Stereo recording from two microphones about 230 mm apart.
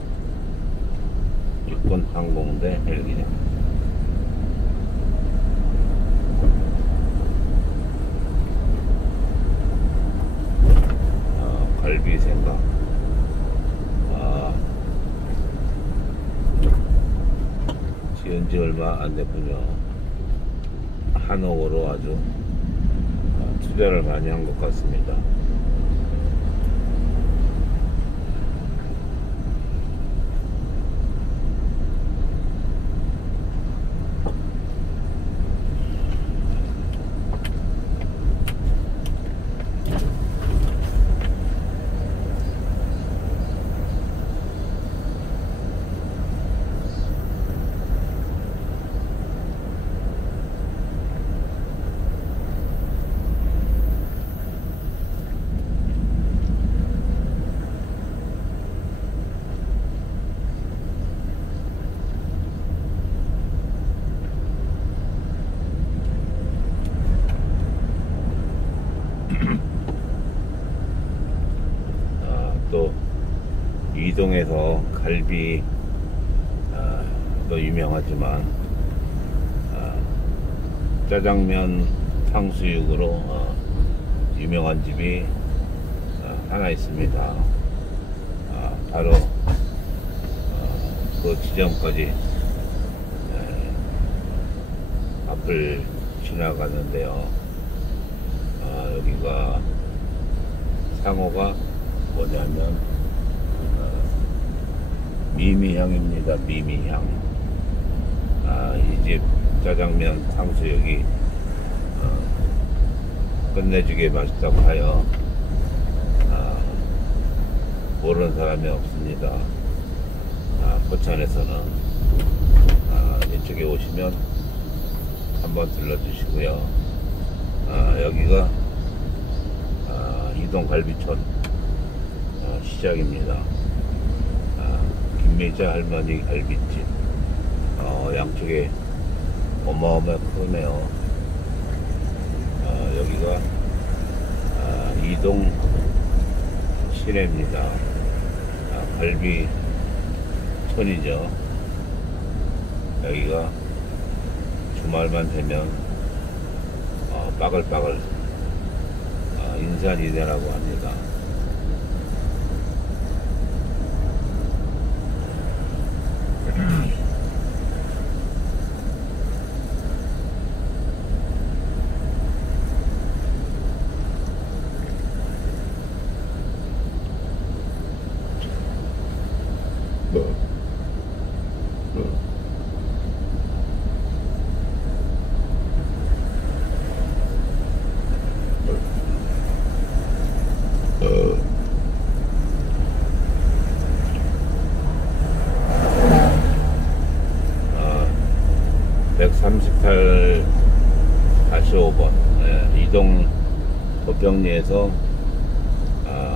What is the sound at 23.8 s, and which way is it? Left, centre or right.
Speech, left.